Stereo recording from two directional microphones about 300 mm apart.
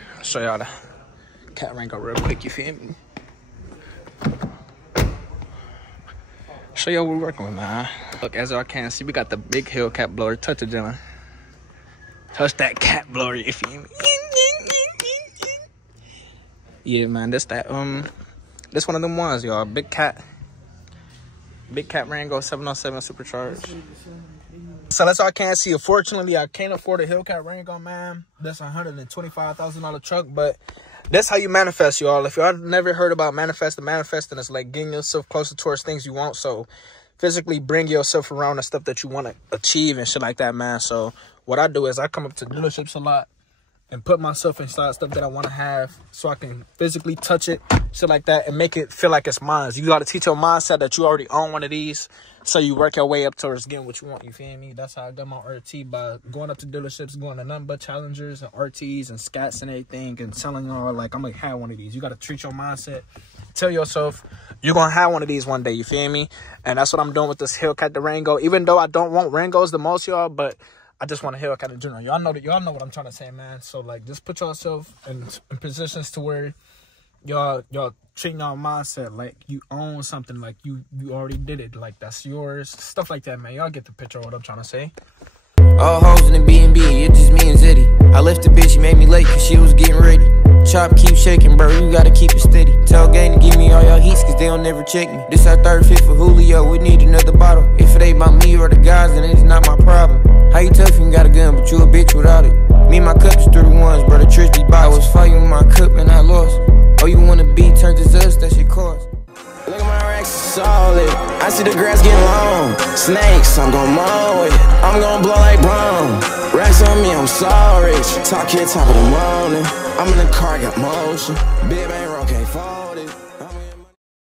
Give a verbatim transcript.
I'll show y'all the Catrango real quick, you feel me? Show y'all what we're working with, man. Look, as y'all can see, we got the big Hellcat blower. Touch it, Dylan. Touch that cat blower, you feel me? Yeah, man, this that um, this one of them ones, y'all. Big cat, big Catrango seven oh seven supercharged. So that's all I can see. Unfortunately, I can't afford a Hellcat Rango, man. That's a hundred and twenty-five thousand dollar truck, but that's how you manifest, y'all. If y'all never heard about manifesting, manifesting is like getting yourself closer towards things you want. So physically bring yourself around the stuff that you want to achieve and shit like that, man. So what I do is I come up to dealerships a lot and put myself inside stuff that I want to have so I can physically touch it, shit like that, and make it feel like it's mine. You got to teach your mindset that you already own one of these, so you work your way up towards getting what you want, you feel me? That's how I got my R T, by going up to dealerships, going to nothing but Challengers and R Ts and Scats and everything, and telling y'all, like, I'm going to have one of these. You got to treat your mindset. Tell yourself you're going to have one of these one day, you feel me? And that's what I'm doing with this Hellcat Durango, even though I don't want Rangos the most, y'all, but I just want a Hellcat in general. Y'all know that. Y'all know what I'm trying to say, man. So like, just put yourself in, in positions to where y'all y'all treating y'all mindset like you own something, like you you already did it, like that's yours, stuff like that, man. Y'all get the picture of what I'm trying to say. All hoes in the B and B, it's just me and Zitty. I left the bitch, she made me late cause she was getting ready. Chop keep shaking, bro, you gotta keep it steady. Tell gang to give me all y'all heats cause they don't never check me. This our third fit for Julio, we need another bottle. If it ain't about me or the guys, then it's not my problem. How you tough you got a gun, but you a bitch without it? Me and my cups through the ones, bro, the tricks be by. I was fighting with my cup and I lost. Oh, you wanna be turned to us, that shit cost. Look at my racks solid, I see the grass getting long. Snakes, I'm gon' mow it, I'm gon' blow like Brown. Racks on me, I'm so rich. Talk here, top of the morning. I'm in the car, got motion. Bib ain't wrong, can't fold it.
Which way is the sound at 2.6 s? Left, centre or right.
Centre.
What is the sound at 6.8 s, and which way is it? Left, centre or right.
Speech, centre.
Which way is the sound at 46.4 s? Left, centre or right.
Centre.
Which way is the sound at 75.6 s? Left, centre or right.
Centre.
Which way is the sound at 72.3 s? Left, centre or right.
Left.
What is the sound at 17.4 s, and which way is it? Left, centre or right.
Speech, centre.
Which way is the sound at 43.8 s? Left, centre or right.
Left.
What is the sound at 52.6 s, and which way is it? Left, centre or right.
Speech, centre.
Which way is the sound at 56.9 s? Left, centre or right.
Centre.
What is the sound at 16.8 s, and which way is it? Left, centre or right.
Speech, centre.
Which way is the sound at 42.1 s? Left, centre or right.
Centre.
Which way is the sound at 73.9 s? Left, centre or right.
Centre.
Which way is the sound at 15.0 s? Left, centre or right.
Right.